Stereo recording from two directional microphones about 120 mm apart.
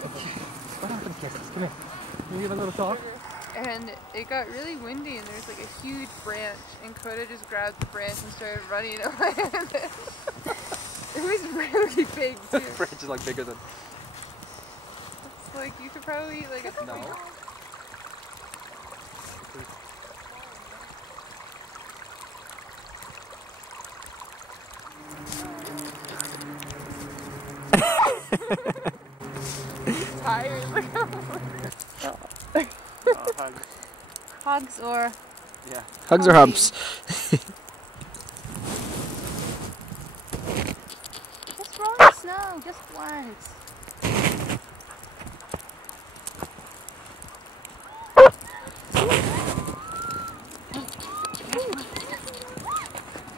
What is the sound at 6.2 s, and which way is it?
Speech, 25° left (ahead or behind).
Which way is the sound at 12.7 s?
Centre (ahead or behind).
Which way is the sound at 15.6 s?
30° left (ahead or behind).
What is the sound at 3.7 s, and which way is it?
Speech, 35° left (ahead or behind).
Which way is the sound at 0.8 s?
60° right (ahead or behind).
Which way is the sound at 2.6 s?
50° right (ahead or behind).